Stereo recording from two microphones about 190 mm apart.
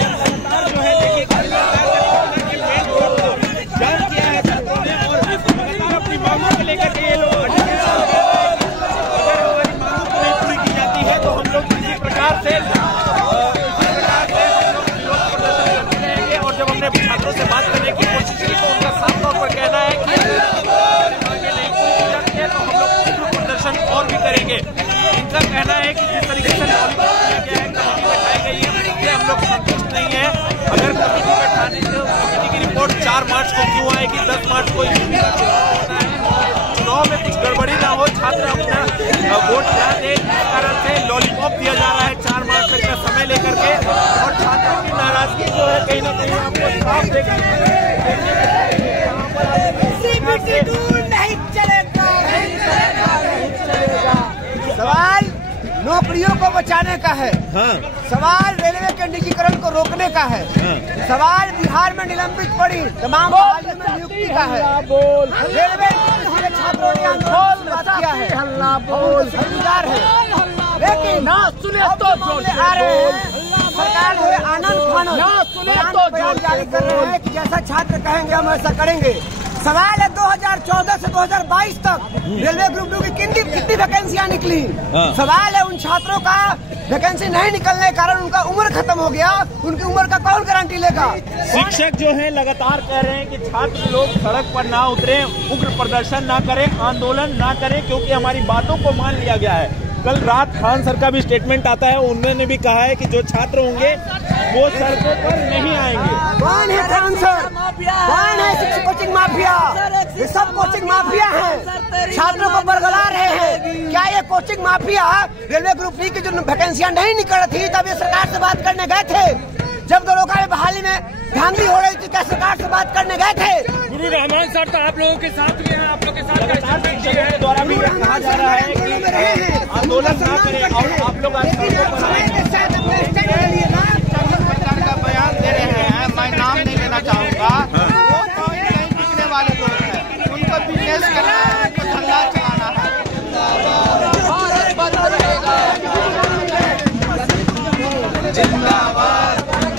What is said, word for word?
छात्रों से बात करने की कोशिश की तो उनका साफ तौर पर कहना है कि आगे नहीं पूरी जाती है तो हम लोग प्रदर्शन और भी करेंगे। इनका कहना है कि जिस तरीके से कमेटी बैठाई गई है उससे हम लोग संतुष्ट नहीं है। अगर कमेटी बैठाने से कमेटी की रिपोर्ट चार मार्च को क्यों आएगी, दस मार्च को यूपी का चुनाव होना है, चुनाव में कुछ गड़बड़ी ना हो, छात्र अपना वोट ना दे, इस कारण से लॉलीपॉप दिया जा रहा है चार मार्च तक का समय लेकर के और छात्रों की नाराजगी जो है कहीं ना कहीं आपको साफ देखने नहीं चलेगा, नहीं चलेगा, नहीं चलेगा। सवाल नौकरियों को बचाने का है, हाँ। सवाल रेलवे के निजीकरण को रोकने का है, हाँ। सवाल बिहार में निलंबित पड़ी तमाम बहाली में नियुक्ति का है, रेलवे छात्रों ने आंदोलन किया है, जिम्मेदार है, लेकिन ना सुने तो आ रहे हैं सरकार जो है आनंद खान ना सुने तो जारी कर रहे हैं कि जैसा छात्र कहेंगे हम ऐसा करेंगे। सवाल है दो हज़ार चौदह से दो हज़ार बाईस तक रेलवे ग्रुप टू की कितनी कितनी वैकेंसियां निकली, सवाल है उन छात्रों का वैकेंसी नहीं निकलने के कारण उनका उम्र खत्म हो गया, उनकी उम्र का कौन गारंटी लेगा। शिक्षक जो है लगातार कह रहे हैं कि छात्र लोग सड़क पर ना उतरे, उग्र प्रदर्शन ना करें, आंदोलन ना करें क्योंकि हमारी बातों को मान लिया गया है। कल रात खान सर का भी स्टेटमेंट आता है, उन्होंने भी कहा है कि जो छात्र होंगे वो सड़कों पर नहीं आएंगे। कौन है खान सर, कौन है शिक्षक कोचिंग माफिया, ये सब कोचिंग माफिया हैं, छात्रों को बरगला रहे हैं। क्या ये coaching mafia railway group D की जो वैकेंसियां नहीं निकल थी तब ये सरकार से बात करने गए थे? जब दरोगा में बहाली में धांधली हो रही थी क्या सरकार से बात करने गए थे? गुरु रहमान सर तो आप लोगों के साथ में हैं, आप लोगों के साथ द्वारा भी कहा जा रहा है कि आंदोलन ना करें और आप लोग सरकार का बयान दे रहे हैं, मैं नाम नहीं लेना चाहूँगा, वो कोई नहीं बिकने वाले लोग हैं, उनको बिजनेस करना है, उनको धंधा चलाना है। जिंदाबाद।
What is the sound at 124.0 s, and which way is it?
Speech, 50° right (ahead or behind).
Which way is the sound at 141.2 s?
50° right (ahead or behind).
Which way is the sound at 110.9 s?
15° right (ahead or behind).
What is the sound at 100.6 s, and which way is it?
Speech, 20° left (ahead or behind).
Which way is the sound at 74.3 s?
5° right (ahead or behind).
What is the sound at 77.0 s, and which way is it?
Speech, 10° right (ahead or behind).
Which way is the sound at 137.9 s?
55° right (ahead or behind).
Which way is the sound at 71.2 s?
25° right (ahead or behind).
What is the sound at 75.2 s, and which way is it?
Speech, 30° right (ahead or behind).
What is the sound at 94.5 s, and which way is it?
Speech, centre (ahead or behind).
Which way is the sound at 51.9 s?
55° right (ahead or behind).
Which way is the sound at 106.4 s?
20° right (ahead or behind).